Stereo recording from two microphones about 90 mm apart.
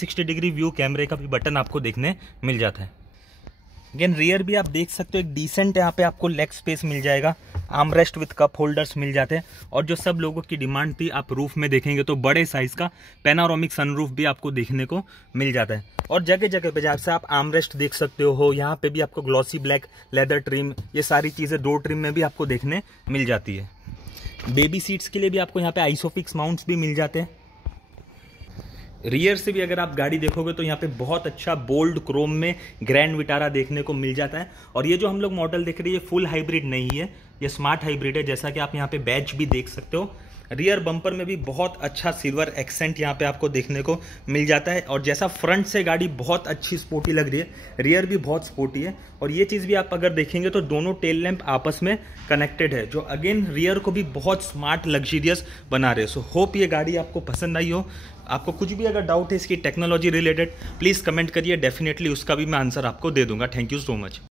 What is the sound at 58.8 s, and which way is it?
Speech, 40° right (ahead or behind).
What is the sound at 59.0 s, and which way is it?
Speech, 30° right (ahead or behind).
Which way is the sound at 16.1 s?
65° left (ahead or behind).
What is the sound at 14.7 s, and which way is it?
Speech, 15° left (ahead or behind).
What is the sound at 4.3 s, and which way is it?
Speech, 30° left (ahead or behind).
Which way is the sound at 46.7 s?
50° left (ahead or behind).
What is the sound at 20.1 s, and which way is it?
Speech, 45° left (ahead or behind).